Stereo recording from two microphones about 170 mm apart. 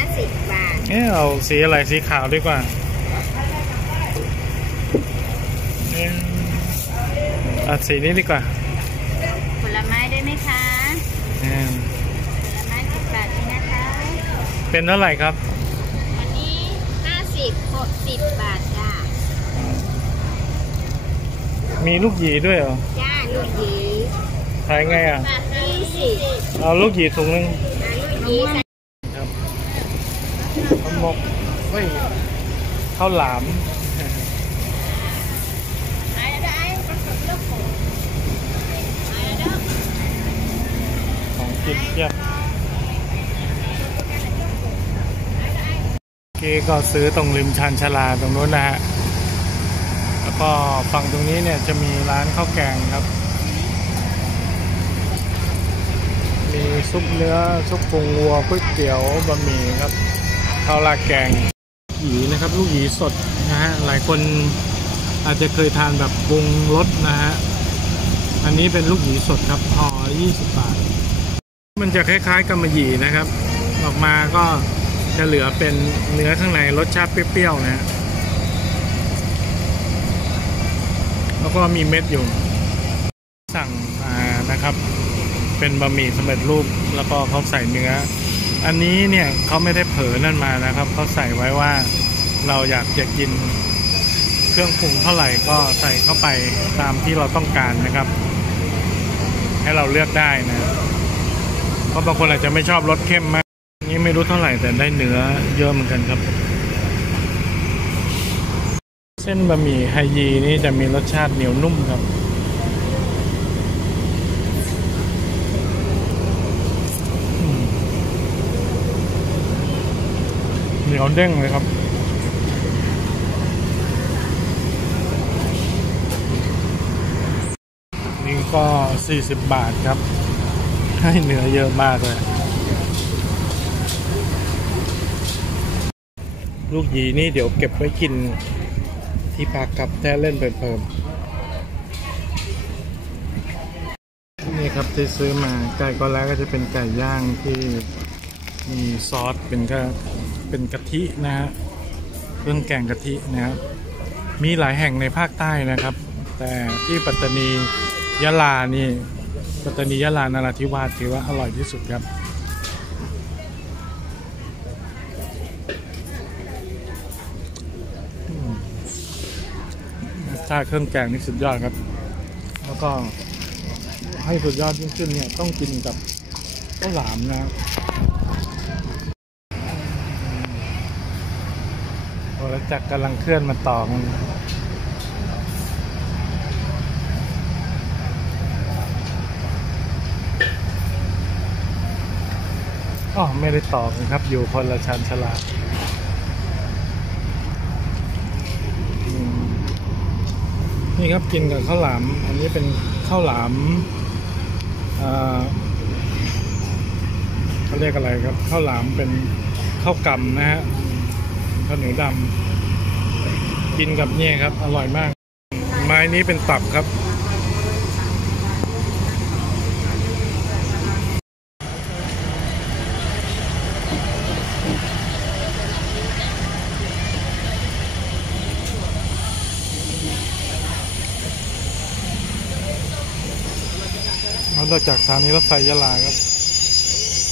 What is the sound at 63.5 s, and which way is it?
Speech, 15° right (ahead or behind).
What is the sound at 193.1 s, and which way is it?
Speech, 15° right (ahead or behind).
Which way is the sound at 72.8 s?
25° right (ahead or behind).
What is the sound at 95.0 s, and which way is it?
Speech, 10° right (ahead or behind).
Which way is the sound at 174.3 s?
30° right (ahead or behind).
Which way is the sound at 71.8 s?
10° right (ahead or behind).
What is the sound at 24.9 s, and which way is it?
Speech, 10° left (ahead or behind).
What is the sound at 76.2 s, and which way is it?
Speech, 10° right (ahead or behind).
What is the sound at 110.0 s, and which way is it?
Speech, centre (ahead or behind).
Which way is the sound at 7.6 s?
20° right (ahead or behind).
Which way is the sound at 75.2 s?
25° right (ahead or behind).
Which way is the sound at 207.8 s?
20° right (ahead or behind).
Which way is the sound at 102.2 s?
10° right (ahead or behind).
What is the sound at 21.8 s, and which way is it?
Speech, 20° right (ahead or behind).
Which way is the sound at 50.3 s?
5° right (ahead or behind).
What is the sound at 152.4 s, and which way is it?
Speech, centre (ahead or behind).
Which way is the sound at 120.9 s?
5° left (ahead or behind).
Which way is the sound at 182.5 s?
15° right (ahead or behind).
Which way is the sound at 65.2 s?
25° right (ahead or behind).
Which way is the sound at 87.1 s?
10° right (ahead or behind).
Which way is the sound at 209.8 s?
25° right (ahead or behind).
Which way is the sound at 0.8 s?
15° right (ahead or behind).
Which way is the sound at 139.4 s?
10° right (ahead or behind).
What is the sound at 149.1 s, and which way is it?
Speech, 5° right (ahead or behind).